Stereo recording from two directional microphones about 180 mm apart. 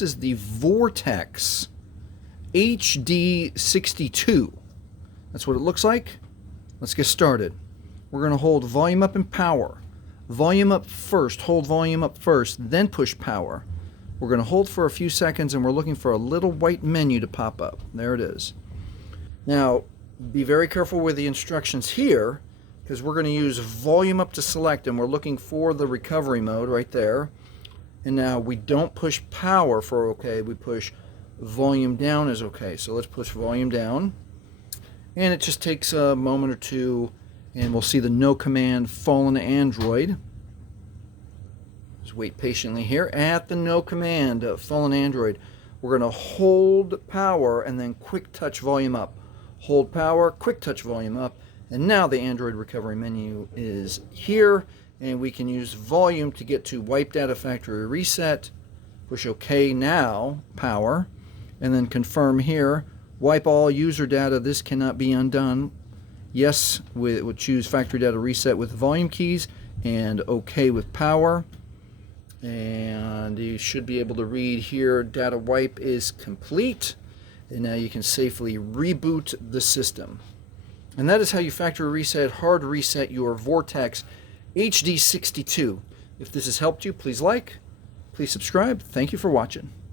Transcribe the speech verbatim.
is the Vortex H D sixty-two. That's what it looks like. Let's get started. We're going to hold volume up and power. Volume up first, hold volume up first, then push power. We're going to hold for a few seconds and we're looking for a little white menu to pop up. There it is. Now, be very careful with the instructions here, because we're going to use volume up to select, and we're looking for the recovery mode right there. And now we don't push power for OK, we push volume down is OK. So let's push volume down. And it just takes a moment or two, and we'll see the no command fall into Android. Just wait patiently here. At the no command uh, fall in Android, we're going to hold power and then quick touch volume up. Hold power, quick touch volume up, and now the Android recovery menu is here, and we can use volume to get to wipe data factory reset. Push OK now, power, and then confirm here. Wipe all user data. This cannot be undone. Yes, we would choose factory data reset with volume keys, and OK with power. And you should be able to read here, data wipe is complete. And now you can safely reboot the system. And that is how you factory reset, hard reset your Vortex H D sixty-two. If this has helped you, please like, please subscribe. Thank you for watching.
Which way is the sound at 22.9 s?
15° left (ahead or behind).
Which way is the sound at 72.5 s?
15° left (ahead or behind).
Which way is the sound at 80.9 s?
15° left (ahead or behind).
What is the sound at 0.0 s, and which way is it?
Speech, 20° left (ahead or behind).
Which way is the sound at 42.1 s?
20° left (ahead or behind).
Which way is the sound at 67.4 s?
15° left (ahead or behind).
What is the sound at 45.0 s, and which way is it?
Speech, 20° left (ahead or behind).